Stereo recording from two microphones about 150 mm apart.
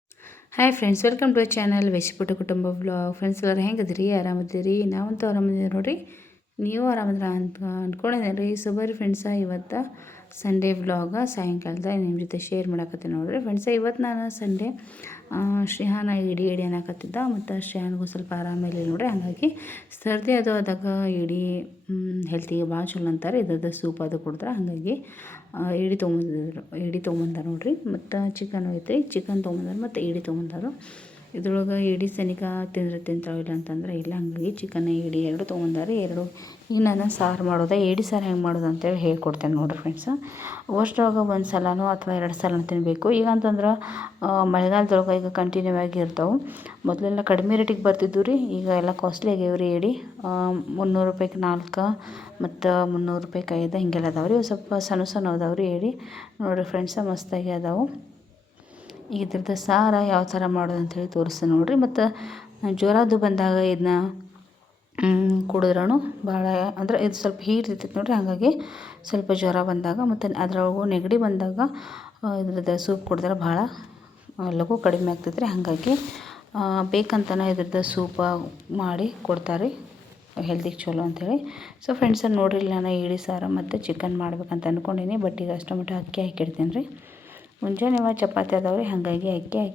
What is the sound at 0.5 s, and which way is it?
Speech, 15° left (ahead or behind).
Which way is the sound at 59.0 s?
Centre (ahead or behind).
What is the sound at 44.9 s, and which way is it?
A woman's voice, 5° right (ahead or behind).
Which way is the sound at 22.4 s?
15° left (ahead or behind).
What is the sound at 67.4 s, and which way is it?
A woman's voice, centre (ahead or behind).